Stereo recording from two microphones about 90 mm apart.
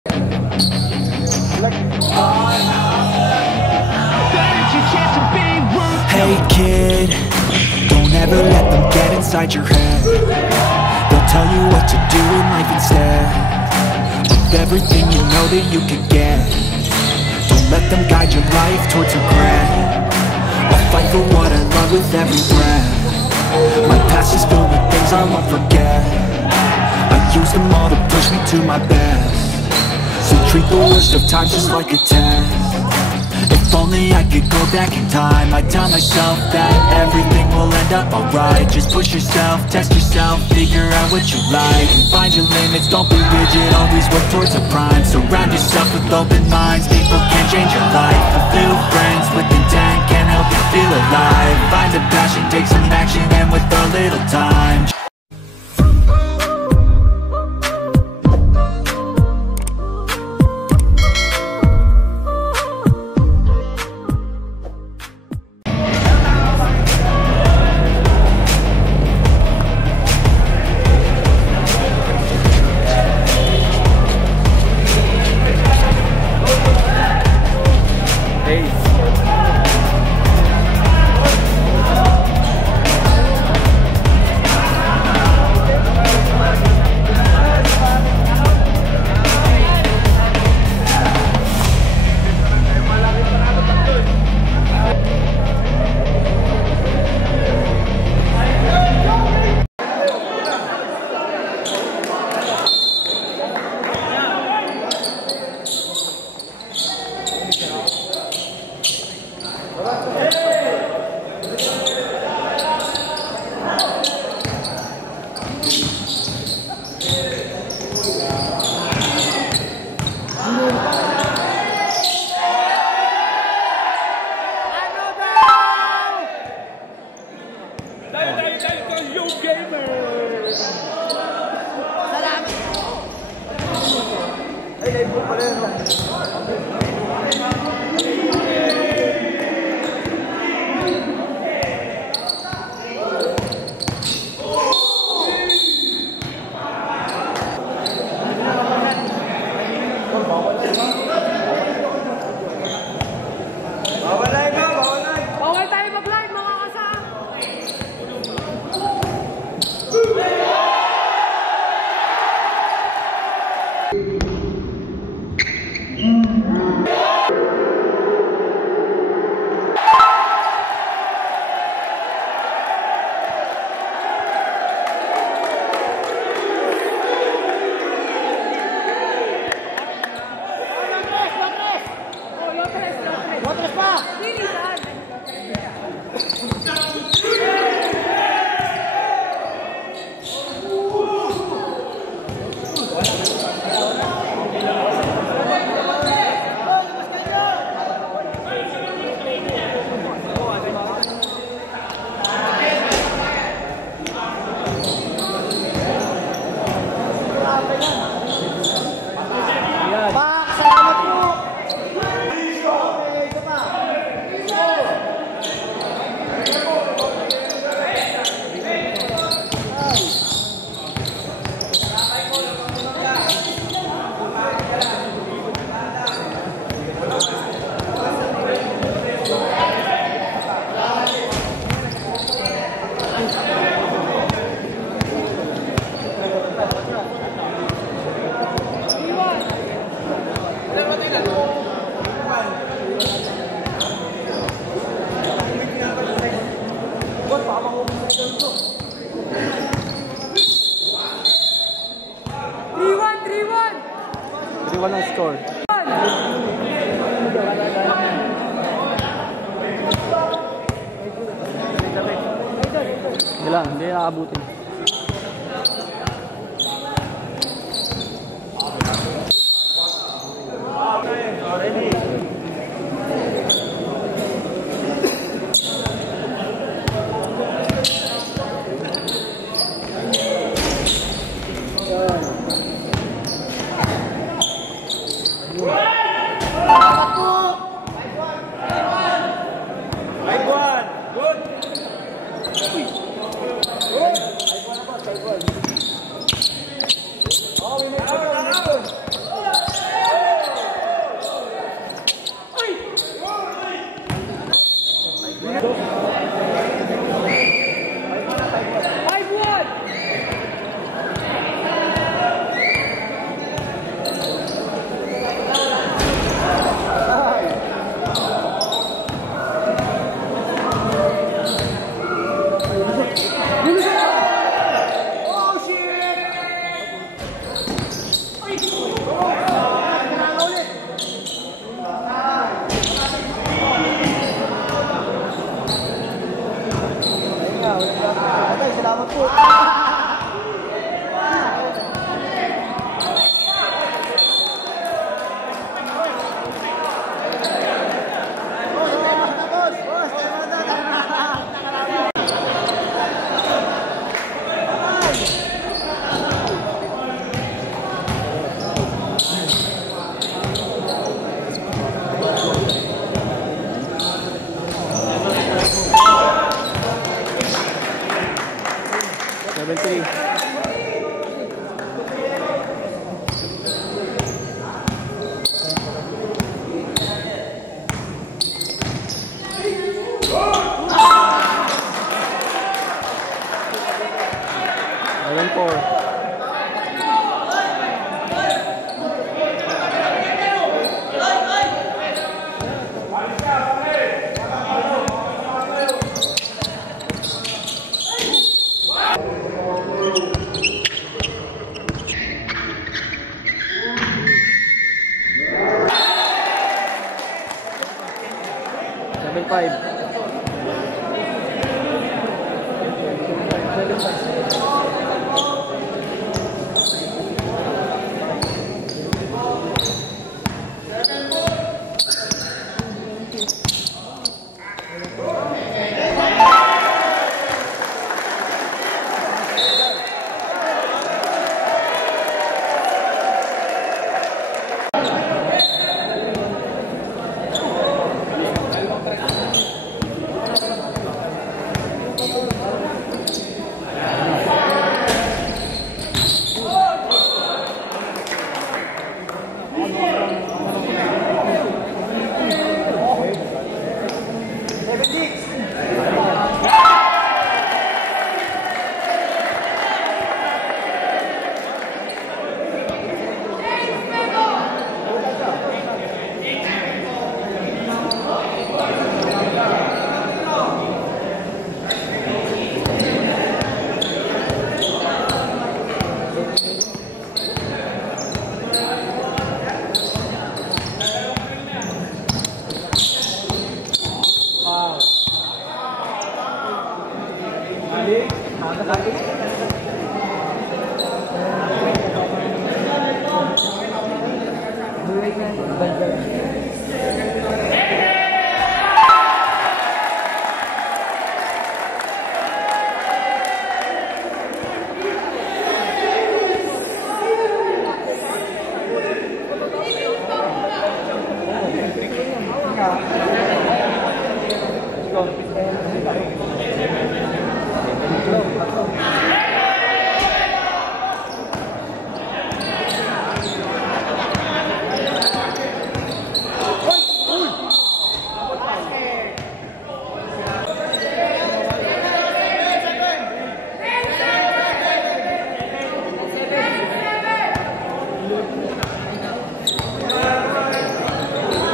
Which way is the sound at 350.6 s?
25° right (ahead or behind).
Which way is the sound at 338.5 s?
25° right (ahead or behind).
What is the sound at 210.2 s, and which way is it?
Music, 35° right (ahead or behind).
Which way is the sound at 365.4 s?
20° right (ahead or behind).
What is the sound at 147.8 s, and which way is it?
Basketball bounce, 20° left (ahead or behind).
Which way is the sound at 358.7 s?
15° left (ahead or behind).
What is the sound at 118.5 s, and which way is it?
Basketball bounce, 20° left (ahead or behind).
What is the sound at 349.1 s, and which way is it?
Chatter, 30° right (ahead or behind).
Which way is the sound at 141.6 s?
15° left (ahead or behind).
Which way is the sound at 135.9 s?
15° right (ahead or behind).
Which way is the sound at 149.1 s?
20° right (ahead or behind).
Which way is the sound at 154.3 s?
20° right (ahead or behind).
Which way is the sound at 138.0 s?
20° left (ahead or behind).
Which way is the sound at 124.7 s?
20° left (ahead or behind).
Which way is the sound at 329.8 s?
20° right (ahead or behind).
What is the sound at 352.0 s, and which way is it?
Basketball bounce, 20° right (ahead or behind).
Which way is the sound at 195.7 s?
20° left (ahead or behind).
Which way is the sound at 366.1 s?
15° left (ahead or behind).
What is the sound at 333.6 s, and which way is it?
Basketball bounce, 20° right (ahead or behind).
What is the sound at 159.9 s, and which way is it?
Basketball bounce, 15° left (ahead or behind).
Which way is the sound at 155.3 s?
25° left (ahead or behind).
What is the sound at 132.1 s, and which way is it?
Basketball bounce, 20° left (ahead or behind).